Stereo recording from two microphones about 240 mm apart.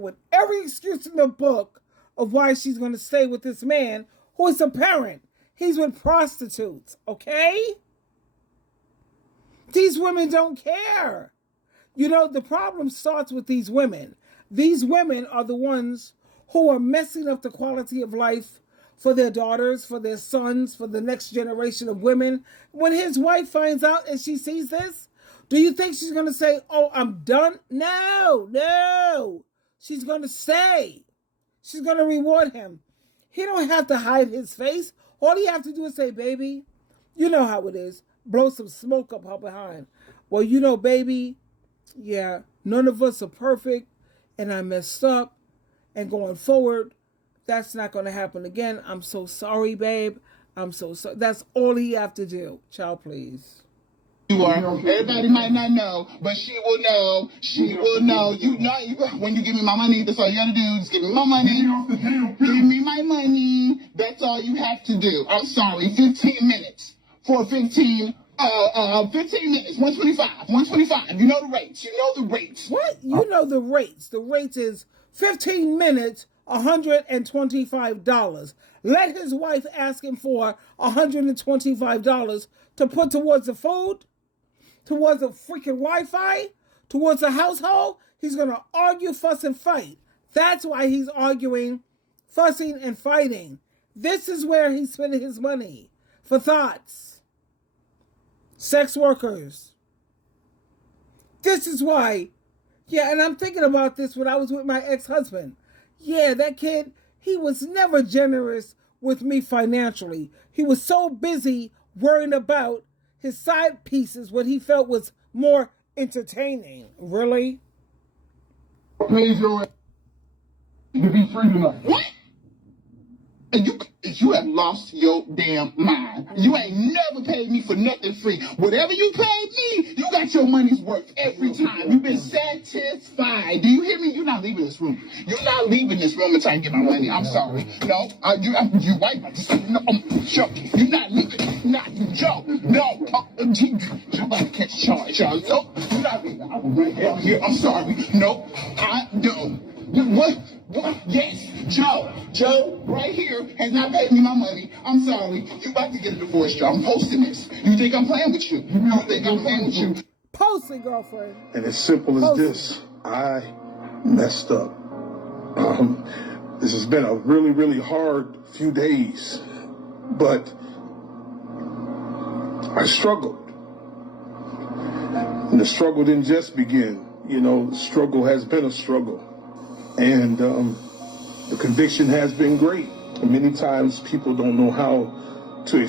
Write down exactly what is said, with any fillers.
with every excuse in the book of why she's going to stay with this man who is a parent. He's with prostitutes, okay? These women don't care. You know, the problem starts with these women. These women are the ones who are messing up the quality of life for their daughters, for their sons, for the next generation of women. When his wife finds out and she sees this, do you think she's going to say, oh, I'm done? No, no. She's going to stay. She's going to reward him. He don't have to hide his face. All he have to do is say, baby, you know how it is. Blow some smoke up her behind. Well, you know, baby, yeah, none of us are perfect, and I messed up, and going forward, that's not going to happen again. I'm so sorry, babe. I'm so sorry. That's all he have to do. Child, please. You are. Everybody might not know, but she will know. She will know. You know, when you give me my money, that's all you gotta do. Just give me my money. Give me my money. That's all you have to do. I'm sorry. fifteen minutes for fifteen. Uh, uh, fifteen minutes. one twenty-five. one twenty-five. You know the rates. You know the rates. What? You know the rates. The rates is fifteen minutes. one hundred twenty-five dollars. Let his wife ask him for one hundred twenty-five dollars to put towards the food, towards the freaking Wi-Fi, towards the household. He's going to argue, fuss, and fight. That's why he's arguing, fussing, and fighting. This is where he's spending his money. For thoughts. Sex workers. This is why. Yeah, and I'm thinking about this when I was with my ex-husband. Yeah, that kid, he was never generous with me financially. He was so busy worrying about his side pieces, what he felt was more entertaining. Really? Please go to be free tonight. What? You, you have lost your damn mind. You ain't never paid me for nothing free. Whatever you paid me, you got your money's worth every time. You've been satisfied. Do you hear me? You're not leaving this room. You're not leaving this room until I get my money. I'm sorry. No, uh, you, uh, you white. No, um, Joe, you're not leaving. Not Joe. No, uh, you're about to catch charge, Charles. No, you're not leaving. I'm right down here. I'm sorry. No, I don't. What? What? Yes, Joe. Joe, right here, has not paid me my money. I'm sorry. You about to get a divorce, Joe. I'm posting this. You think I'm playing with you? You think I'm playing with you? Posting, girlfriend. And as simple as Posting. this, I messed up. Um, this has been a really, really hard few days, but I struggled. And the struggle didn't just begin. You know, the struggle has been a struggle. And um, the conviction has been great. And many times people don't know how to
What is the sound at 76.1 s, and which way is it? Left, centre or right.
A woman's voice, centre.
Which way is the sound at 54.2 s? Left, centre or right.
Centre.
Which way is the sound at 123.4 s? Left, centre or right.
Centre.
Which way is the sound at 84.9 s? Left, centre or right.
Centre.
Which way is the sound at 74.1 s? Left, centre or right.
Centre.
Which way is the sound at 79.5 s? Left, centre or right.
Centre.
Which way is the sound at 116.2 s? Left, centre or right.
Centre.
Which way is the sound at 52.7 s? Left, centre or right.
Centre.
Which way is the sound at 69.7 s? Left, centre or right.
Centre.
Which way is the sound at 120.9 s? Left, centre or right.
Centre.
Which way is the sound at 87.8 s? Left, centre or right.
Centre.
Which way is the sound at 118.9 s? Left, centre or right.
Centre.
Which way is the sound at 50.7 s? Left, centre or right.
Centre.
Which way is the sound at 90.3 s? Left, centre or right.
Centre.